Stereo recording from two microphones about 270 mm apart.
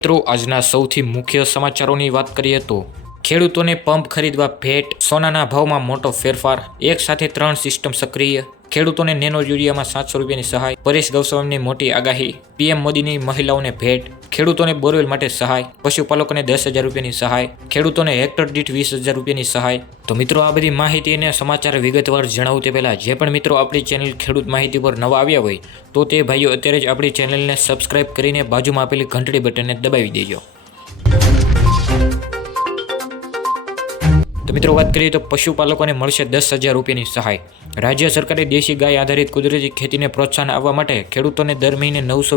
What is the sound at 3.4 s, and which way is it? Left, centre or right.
Speech, centre.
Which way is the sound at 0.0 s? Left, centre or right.
Centre.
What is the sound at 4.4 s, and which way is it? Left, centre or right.
Speech, centre.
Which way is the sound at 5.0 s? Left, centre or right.
Centre.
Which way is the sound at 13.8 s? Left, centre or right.
Centre.